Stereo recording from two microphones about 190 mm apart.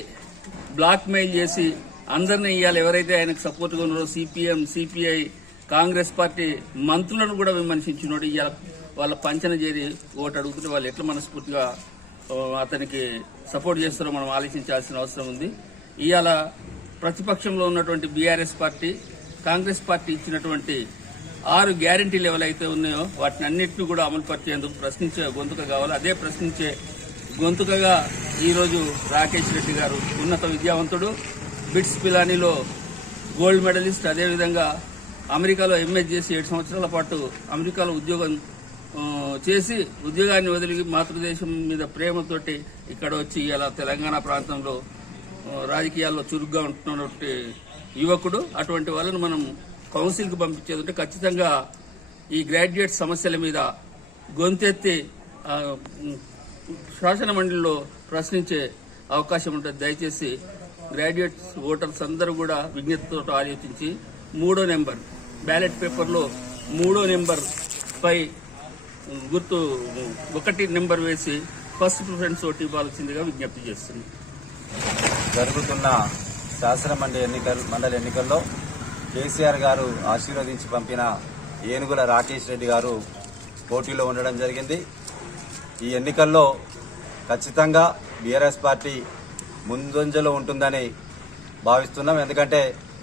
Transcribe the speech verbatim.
Black mail చేసి అందరినీ ఇవాళ ఎవరైతే ఆయనకు సపోర్ట్గా ఉన్నారో సిపిఎం, సిపిఐ, కాంగ్రెస్ పార్టీ మంత్రులను కూడా విమర్శించినోడు ఇవాళ వాళ్ళ పంచన చేరి ఓటు అడుగుతుంటే వాళ్ళు ఎట్లా మనస్ఫూర్తిగా అతనికి సపోర్ట్ చేస్తారో మనం ఆలోచించాల్సిన అవసరం ఉంది. ఇవాళ ప్రతిపక్షంలో ఉన్నటువంటి బీఆర్ఎస్ పార్టీ, కాంగ్రెస్ పార్టీ ఇచ్చినటువంటి ఆరు గ్యారంటీలు ఎవరైతే ఉన్నాయో వాటిని అన్నింటినీ కూడా అమలు పరిచేందుకు ప్రశ్నించే గొంతుక కావాలి. అదే ప్రశ్నించే గొంతుకగా ఈరోజు రాకేష్ రెడ్డి గారు ఉన్నత విద్యావంతుడు, బిట్స్ పిలానీలో గోల్డ్ మెడలిస్ట్, అదేవిధంగా అమెరికాలో ఎంఎస్ చేసి ఏడు సంవత్సరాల పాటు అమెరికాలో ఉద్యోగం చేసి ఉద్యోగాన్ని వదిలి మాతృదేశం మీద ప్రేమతోటి ఇక్కడ వచ్చి ఇలా తెలంగాణ ప్రాంతంలో రాజకీయాల్లో చురుగ్గా ఉంటున్నటువంటి యువకుడు. అటువంటి వాళ్ళను మనం కౌన్సిల్కి పంపించేది ఉంటే ఖచ్చితంగా ఈ గ్రాడ్యుయేట్ సమస్యల మీద గొంతెత్తి శాసన మండలిలో ప్రశ్నించే అవకాశం ఉంటుంది. దయచేసి గ్రాడ్యుయేట్స్ ఓటర్స్ అందరూ కూడా విజ్ఞతతో ఆలోచించి మూడో నెంబర్ బ్యాలెట్ పేపర్లో మూడో నెంబర్ పై గుర్తు ఒకటి నెంబర్ వేసి ఫస్ట్ ప్రిఫరెన్స్ ఓటు ఇవ్వాల్సిందిగా విజ్ఞప్తి చేస్తుంది. జరుగుతున్న శాసన మండలి ఎన్నికల మండలి ఎన్నికల్లో కేసీఆర్ గారు ఆశీర్వదించి పంపిన ఏనుగుల రాకేష్ రెడ్డి గారు పోటీలో ఉండడం జరిగింది. ఈ ఎన్నికల్లో ఖచ్చితంగా బీఆర్ఎస్ పార్టీ ముందంజలో ఉంటుందని భావిస్తున్నాం. ఎందుకంటే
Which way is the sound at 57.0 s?
10° right (ahead or behind).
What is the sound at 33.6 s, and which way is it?
A man's voice, 10° right (ahead or behind).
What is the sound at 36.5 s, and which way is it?
A man's voice, 15° right (ahead or behind).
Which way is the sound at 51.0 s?
10° right (ahead or behind).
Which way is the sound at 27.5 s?
55° right (ahead or behind).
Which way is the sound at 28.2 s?
55° right (ahead or behind).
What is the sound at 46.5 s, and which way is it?
A man's voice, 15° right (ahead or behind).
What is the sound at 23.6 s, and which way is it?
A man's voice, 10° right (ahead or behind).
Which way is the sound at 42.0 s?
15° right (ahead or behind).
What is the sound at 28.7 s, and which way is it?
A man's voice, 15° right (ahead or behind).